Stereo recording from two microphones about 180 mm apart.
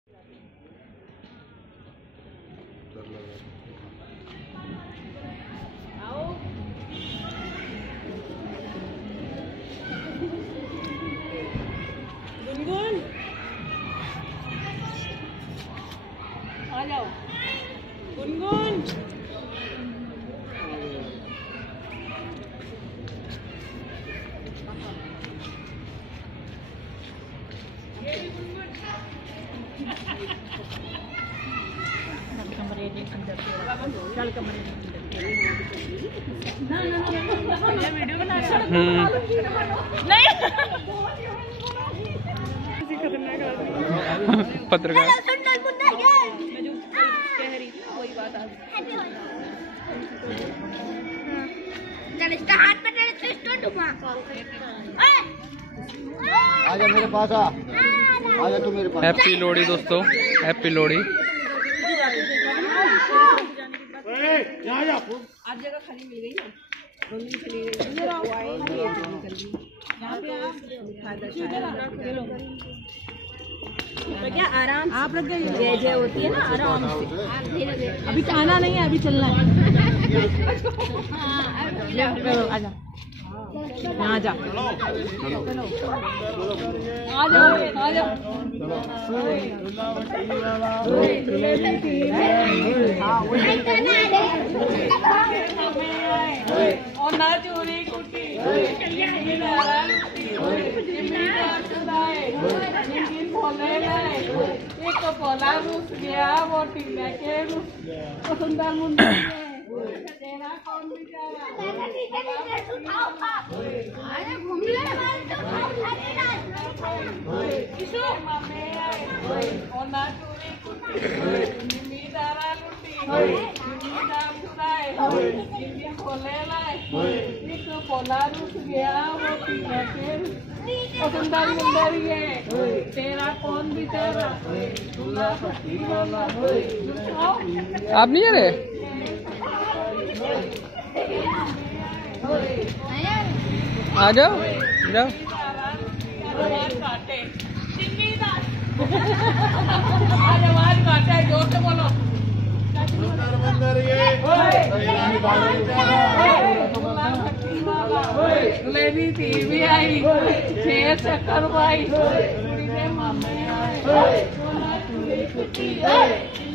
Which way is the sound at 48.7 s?
75° left (ahead or behind).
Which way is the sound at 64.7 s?
45° left (ahead or behind).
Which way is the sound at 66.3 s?
80° left.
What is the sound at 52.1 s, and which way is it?
A woman's voice, 70° left (ahead or behind).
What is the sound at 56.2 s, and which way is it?
Speech, 55° left (ahead or behind).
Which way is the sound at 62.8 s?
65° left (ahead or behind).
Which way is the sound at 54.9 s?
80° left.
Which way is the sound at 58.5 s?
10° left (ahead or behind).